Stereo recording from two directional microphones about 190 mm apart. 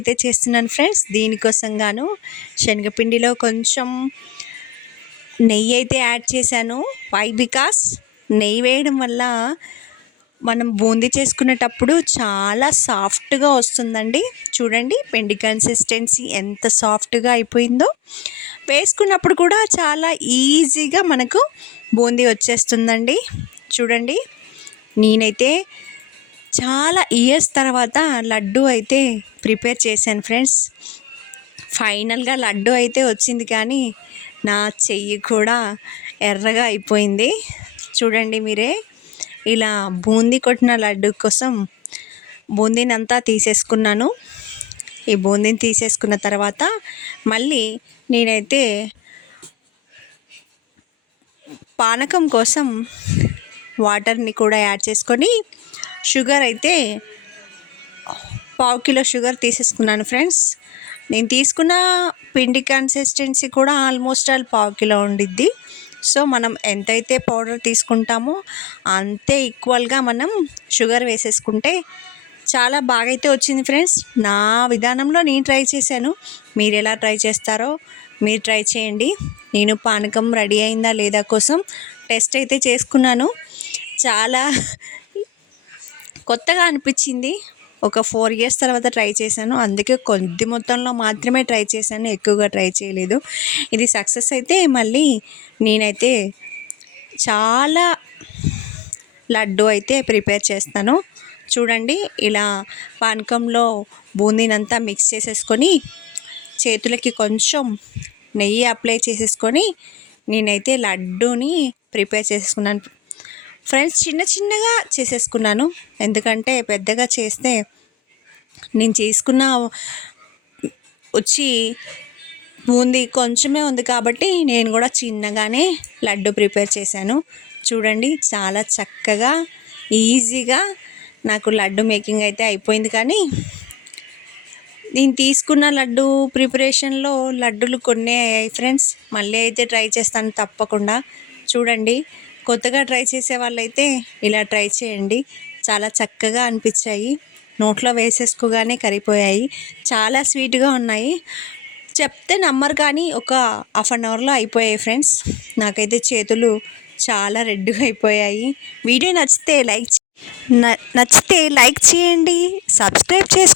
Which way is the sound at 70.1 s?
40° left (ahead or behind).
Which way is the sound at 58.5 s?
40° left (ahead or behind).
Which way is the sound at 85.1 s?
45° left (ahead or behind).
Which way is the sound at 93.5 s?
40° left (ahead or behind).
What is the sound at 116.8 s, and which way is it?
Speech, 35° left (ahead or behind).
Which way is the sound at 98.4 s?
30° left (ahead or behind).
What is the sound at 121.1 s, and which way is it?
Speech, 40° left (ahead or behind).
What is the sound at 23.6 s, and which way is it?
Speech, 40° left (ahead or behind).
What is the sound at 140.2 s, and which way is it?
Speech, 35° left (ahead or behind).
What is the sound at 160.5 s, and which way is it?
Speech, 60° left (ahead or behind).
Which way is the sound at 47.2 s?
40° left (ahead or behind).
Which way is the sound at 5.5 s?
45° left (ahead or behind).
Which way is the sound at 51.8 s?
45° left (ahead or behind).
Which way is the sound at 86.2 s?
40° left (ahead or behind).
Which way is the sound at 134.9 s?
35° left (ahead or behind).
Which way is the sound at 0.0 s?
45° left (ahead or behind).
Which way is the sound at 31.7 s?
40° left (ahead or behind).